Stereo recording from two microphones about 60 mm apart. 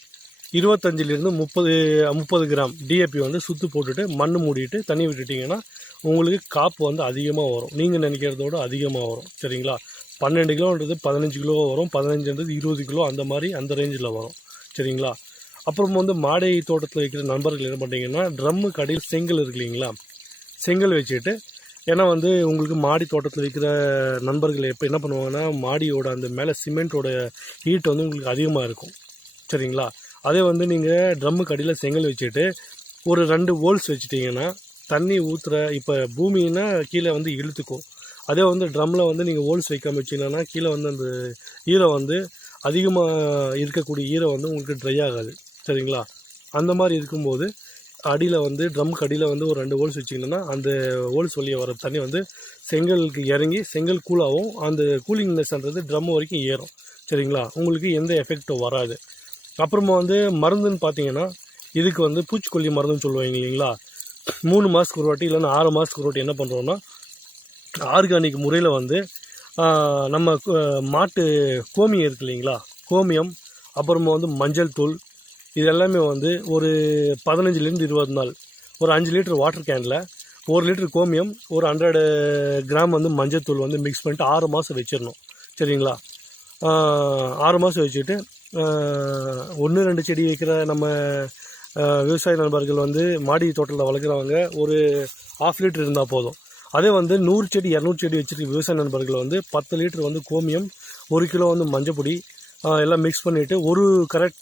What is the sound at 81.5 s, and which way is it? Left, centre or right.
Speech, centre.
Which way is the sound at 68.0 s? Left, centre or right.
Left.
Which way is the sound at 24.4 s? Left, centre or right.
Left.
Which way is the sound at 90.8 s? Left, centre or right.
Left.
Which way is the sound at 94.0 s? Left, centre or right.
Left.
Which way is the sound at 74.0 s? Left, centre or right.
Left.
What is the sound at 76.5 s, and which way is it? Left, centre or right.
Speech, left.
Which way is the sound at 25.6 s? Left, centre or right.
Left.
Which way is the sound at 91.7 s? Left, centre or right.
Left.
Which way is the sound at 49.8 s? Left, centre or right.
Left.